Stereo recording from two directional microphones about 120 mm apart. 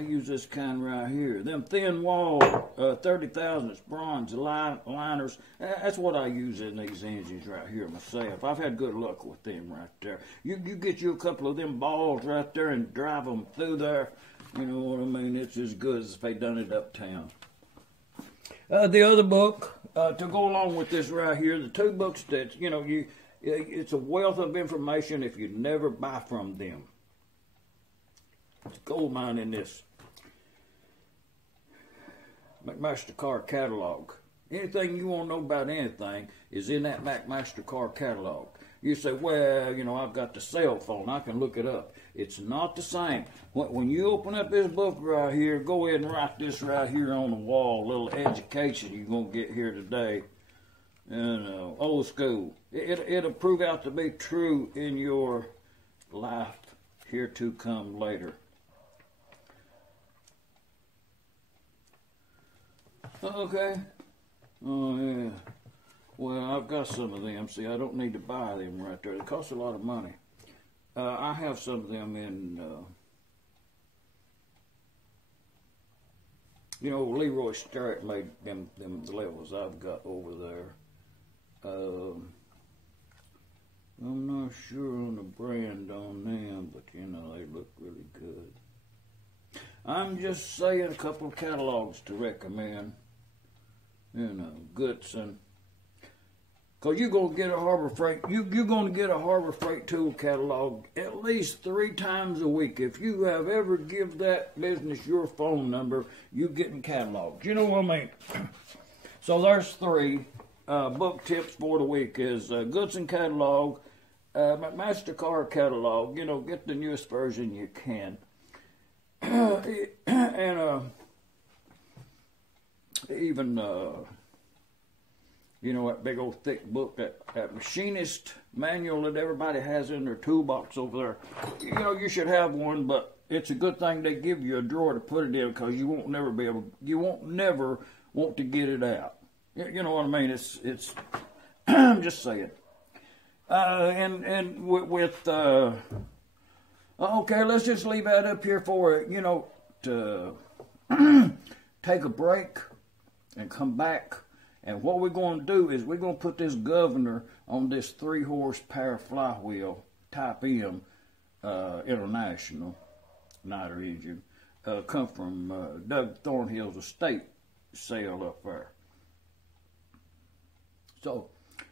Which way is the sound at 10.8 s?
35° right (ahead or behind).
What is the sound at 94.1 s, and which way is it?
Speech, 40° right (ahead or behind).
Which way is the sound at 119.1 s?
25° right (ahead or behind).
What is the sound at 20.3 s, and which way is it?
Speech, 35° right (ahead or behind).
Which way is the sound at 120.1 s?
30° right (ahead or behind).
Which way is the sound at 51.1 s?
35° right (ahead or behind).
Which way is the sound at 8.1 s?
35° right (ahead or behind).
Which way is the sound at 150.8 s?
30° right (ahead or behind).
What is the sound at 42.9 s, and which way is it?
A man's voice, 40° right (ahead or behind).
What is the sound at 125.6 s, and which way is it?
Speech, 40° right (ahead or behind).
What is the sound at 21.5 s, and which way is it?
Speech, 30° right (ahead or behind).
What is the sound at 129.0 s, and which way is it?
Speech, 35° right (ahead or behind).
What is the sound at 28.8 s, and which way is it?
Speech, 35° right (ahead or behind).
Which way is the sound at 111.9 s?
35° right (ahead or behind).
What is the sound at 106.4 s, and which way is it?
Speech, 50° right (ahead or behind).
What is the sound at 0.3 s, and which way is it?
Speech, 35° right (ahead or behind).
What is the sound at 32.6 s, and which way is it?
Speech, 30° right (ahead or behind).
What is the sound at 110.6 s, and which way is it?
Speech, 10° right (ahead or behind).